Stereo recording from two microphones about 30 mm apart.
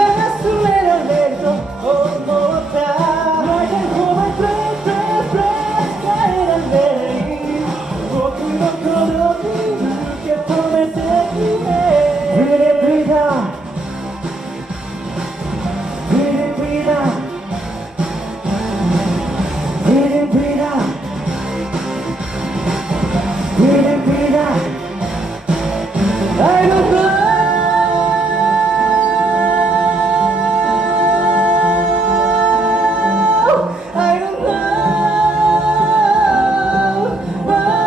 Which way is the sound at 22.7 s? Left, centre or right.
Centre.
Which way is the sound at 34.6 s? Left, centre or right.
Right.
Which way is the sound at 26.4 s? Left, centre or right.
Right.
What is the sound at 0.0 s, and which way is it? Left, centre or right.
Music, centre.